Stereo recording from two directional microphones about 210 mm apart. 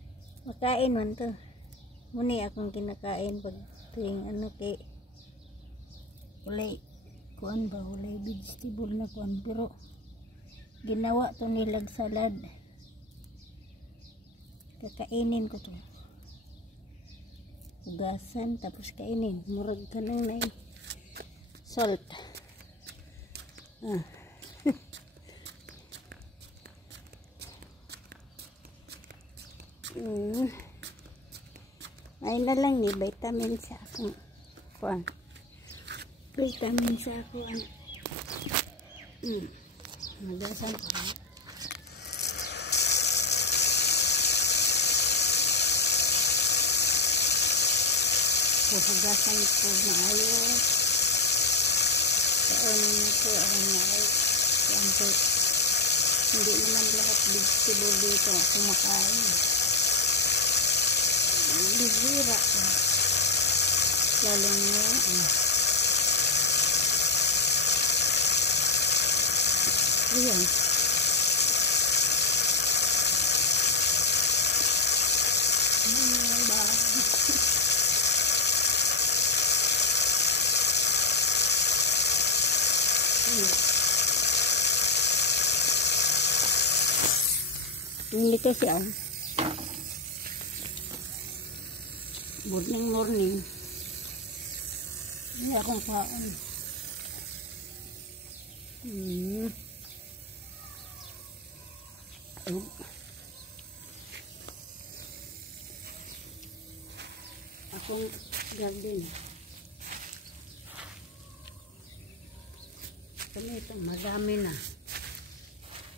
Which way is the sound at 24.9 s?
55° right (ahead or behind).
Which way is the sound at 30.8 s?
55° right (ahead or behind).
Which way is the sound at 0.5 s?
25° left (ahead or behind).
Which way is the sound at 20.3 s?
55° right (ahead or behind).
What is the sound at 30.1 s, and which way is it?
Speech, 10° left (ahead or behind).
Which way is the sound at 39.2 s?
40° left (ahead or behind).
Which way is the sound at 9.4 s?
25° left (ahead or behind).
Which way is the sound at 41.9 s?
55° left (ahead or behind).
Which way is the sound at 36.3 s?
20° left (ahead or behind).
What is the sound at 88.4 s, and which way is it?
Speech, 45° left (ahead or behind).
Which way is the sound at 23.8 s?
15° left (ahead or behind).